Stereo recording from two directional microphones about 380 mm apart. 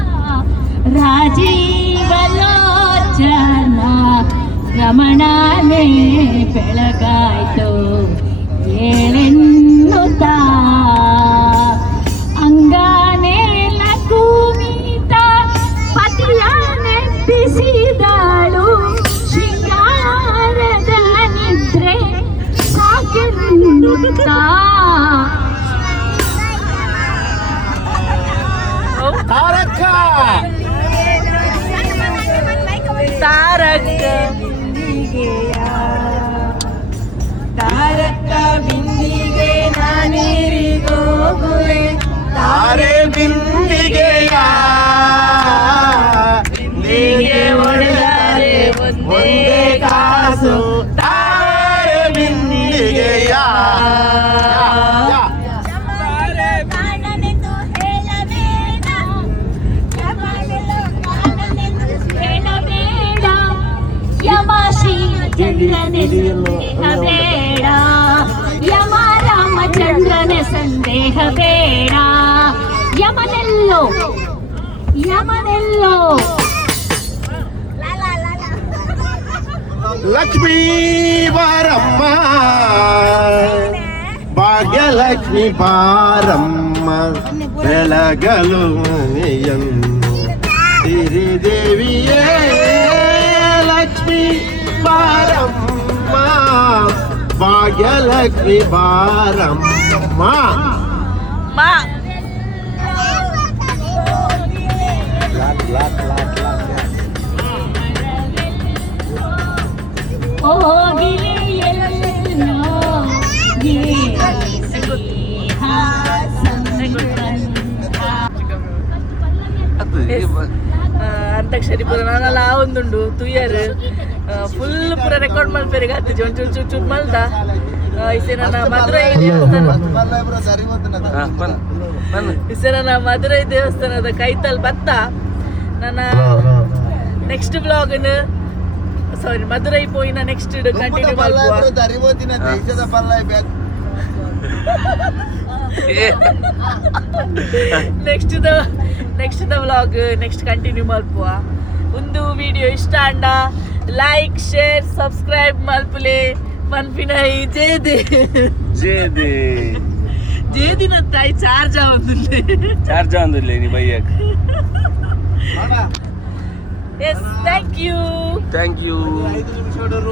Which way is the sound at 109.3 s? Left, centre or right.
Centre.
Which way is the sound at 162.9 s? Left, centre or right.
Centre.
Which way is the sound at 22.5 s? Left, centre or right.
Centre.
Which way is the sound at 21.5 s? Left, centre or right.
Centre.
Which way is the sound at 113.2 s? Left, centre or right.
Centre.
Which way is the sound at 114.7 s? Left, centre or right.
Centre.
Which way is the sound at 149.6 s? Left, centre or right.
Centre.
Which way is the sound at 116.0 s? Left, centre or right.
Centre.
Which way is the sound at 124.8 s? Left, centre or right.
Centre.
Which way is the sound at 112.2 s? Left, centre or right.
Centre.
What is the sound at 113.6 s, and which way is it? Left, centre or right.
Children playing, centre.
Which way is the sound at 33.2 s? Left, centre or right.
Centre.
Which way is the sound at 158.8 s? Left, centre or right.
Centre.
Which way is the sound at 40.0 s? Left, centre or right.
Centre.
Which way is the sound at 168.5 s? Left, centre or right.
Centre.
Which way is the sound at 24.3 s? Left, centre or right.
Centre.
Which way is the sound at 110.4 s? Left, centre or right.
Centre.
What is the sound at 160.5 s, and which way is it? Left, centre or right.
Speech, centre.